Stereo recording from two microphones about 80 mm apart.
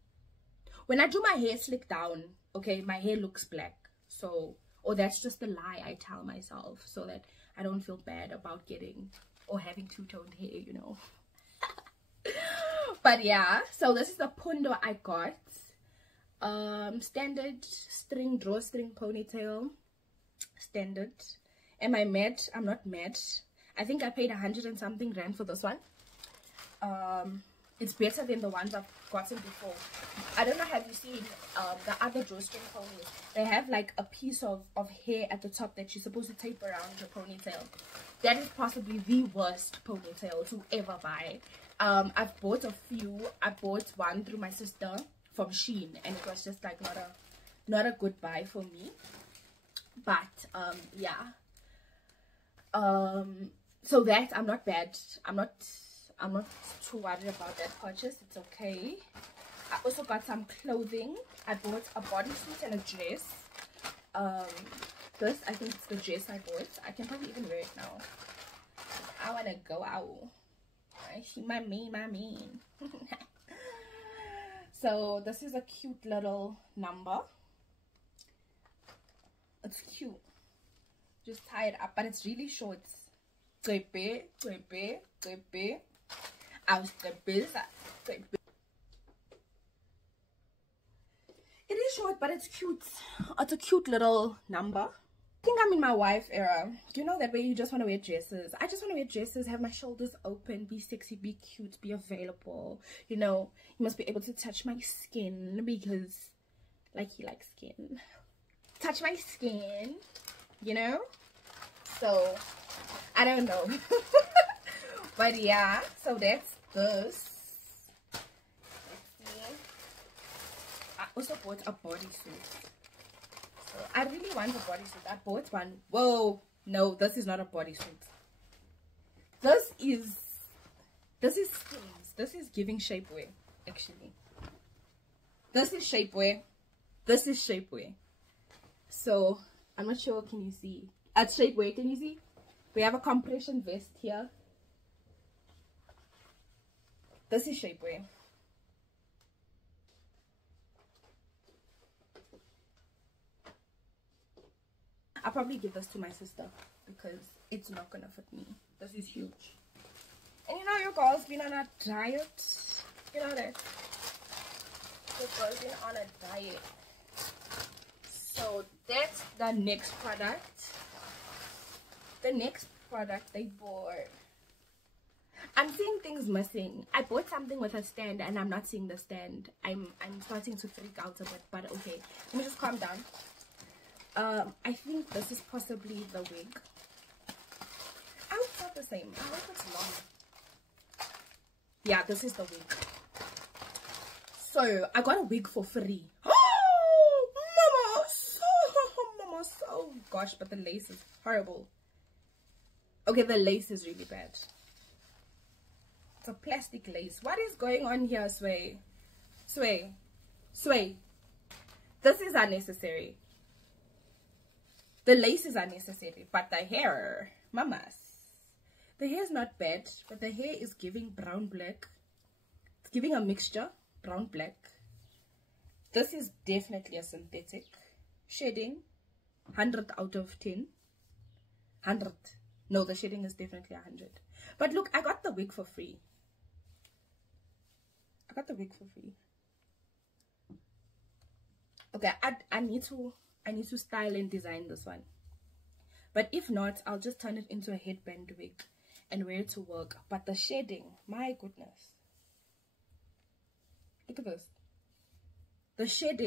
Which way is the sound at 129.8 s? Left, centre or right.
Centre.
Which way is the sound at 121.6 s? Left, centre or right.
Centre.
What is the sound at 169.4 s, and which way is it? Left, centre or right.
Speech, centre.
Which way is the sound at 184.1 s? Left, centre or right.
Right.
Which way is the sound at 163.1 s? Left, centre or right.
Centre.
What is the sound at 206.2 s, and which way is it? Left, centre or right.
Speech, right.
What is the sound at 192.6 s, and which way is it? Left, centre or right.
Horse, centre.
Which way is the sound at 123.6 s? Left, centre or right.
Centre.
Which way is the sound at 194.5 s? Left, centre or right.
Right.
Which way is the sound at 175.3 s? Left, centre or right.
Centre.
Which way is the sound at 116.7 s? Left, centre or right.
Right.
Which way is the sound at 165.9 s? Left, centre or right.
Right.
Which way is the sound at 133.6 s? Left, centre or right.
Right.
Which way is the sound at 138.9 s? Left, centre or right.
Right.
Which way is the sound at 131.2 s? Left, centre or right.
Right.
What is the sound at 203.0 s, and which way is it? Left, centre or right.
Speech, right.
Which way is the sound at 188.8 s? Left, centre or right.
Right.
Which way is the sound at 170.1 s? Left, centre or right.
Right.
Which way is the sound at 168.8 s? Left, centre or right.
Centre.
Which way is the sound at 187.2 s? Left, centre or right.
Centre.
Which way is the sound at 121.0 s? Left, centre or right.
Centre.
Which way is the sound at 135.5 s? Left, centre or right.
Right.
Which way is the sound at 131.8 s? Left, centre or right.
Centre.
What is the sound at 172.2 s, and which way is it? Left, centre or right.
Speech, centre.